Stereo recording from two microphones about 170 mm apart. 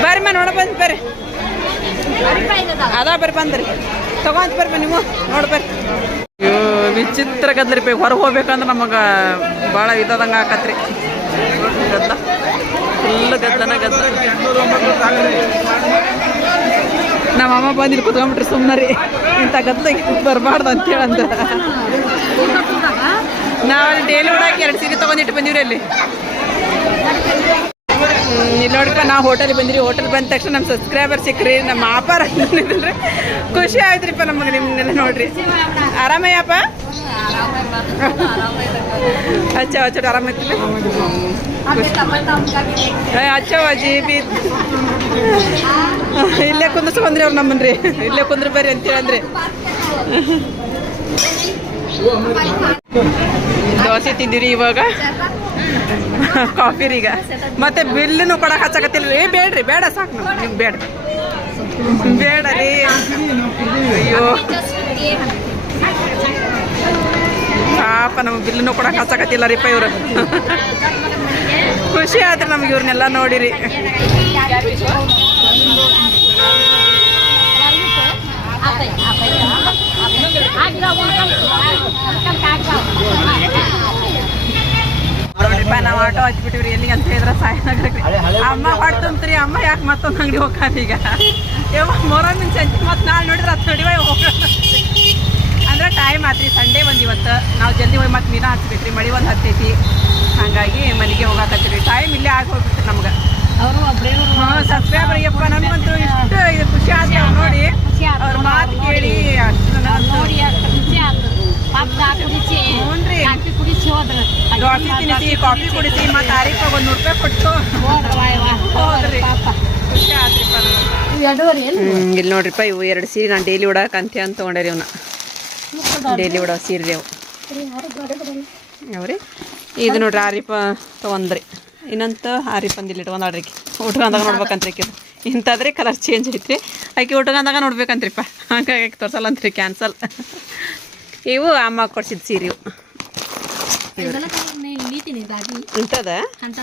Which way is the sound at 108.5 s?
5° right (ahead or behind).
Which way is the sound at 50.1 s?
40° right (ahead or behind).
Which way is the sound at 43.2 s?
5° right (ahead or behind).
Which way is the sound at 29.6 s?
25° right (ahead or behind).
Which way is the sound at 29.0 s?
10° right (ahead or behind).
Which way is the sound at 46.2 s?
15° right (ahead or behind).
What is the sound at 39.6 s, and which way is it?
Speech, 10° right (ahead or behind).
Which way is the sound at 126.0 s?
10° right (ahead or behind).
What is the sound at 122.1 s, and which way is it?
Speech, 5° right (ahead or behind).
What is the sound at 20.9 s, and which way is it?
Speech, centre (ahead or behind).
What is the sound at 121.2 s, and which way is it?
Speech, 20° left (ahead or behind).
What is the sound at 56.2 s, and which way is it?
Speech, 15° right (ahead or behind).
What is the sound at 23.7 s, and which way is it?
A man's voice, 5° right (ahead or behind).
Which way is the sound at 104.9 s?
5° right (ahead or behind).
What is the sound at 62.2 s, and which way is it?
Speech, 15° right (ahead or behind).